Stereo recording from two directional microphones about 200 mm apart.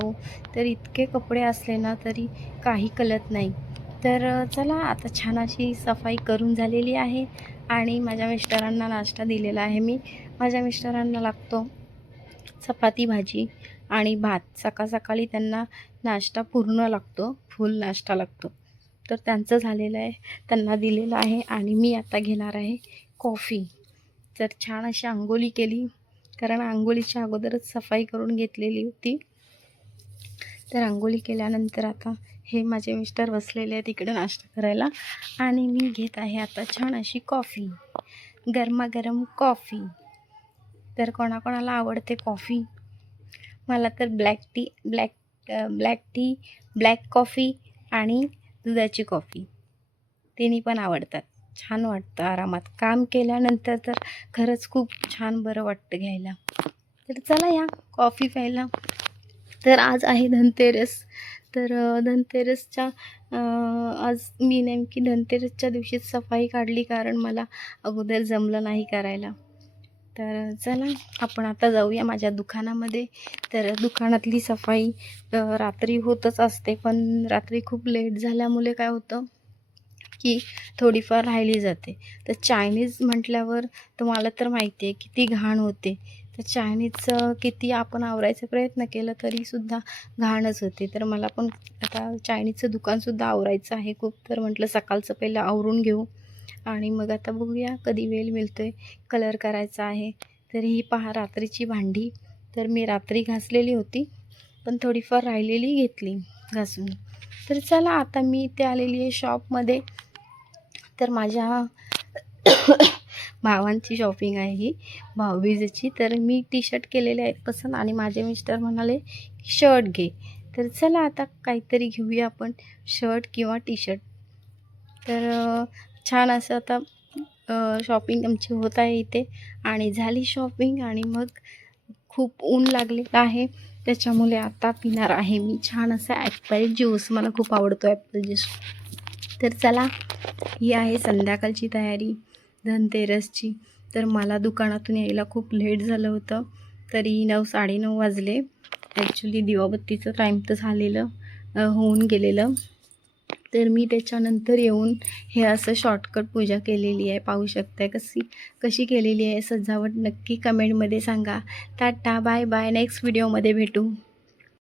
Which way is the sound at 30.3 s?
10° left (ahead or behind).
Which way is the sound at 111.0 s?
Centre (ahead or behind).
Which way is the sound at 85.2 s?
Centre (ahead or behind).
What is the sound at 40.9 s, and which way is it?
A woman's voice, 5° left (ahead or behind).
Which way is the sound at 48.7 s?
5° right (ahead or behind).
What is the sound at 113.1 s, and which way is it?
Speech, 10° right (ahead or behind).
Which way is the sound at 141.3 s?
Centre (ahead or behind).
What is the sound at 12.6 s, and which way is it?
A woman's voice, 5° right (ahead or behind).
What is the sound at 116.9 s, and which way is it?
A woman's voice, 5° right (ahead or behind).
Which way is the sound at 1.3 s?
Centre (ahead or behind).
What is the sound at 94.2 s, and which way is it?
A woman's voice, centre (ahead or behind).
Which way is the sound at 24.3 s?
5° right (ahead or behind).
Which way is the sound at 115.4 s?
5° right (ahead or behind).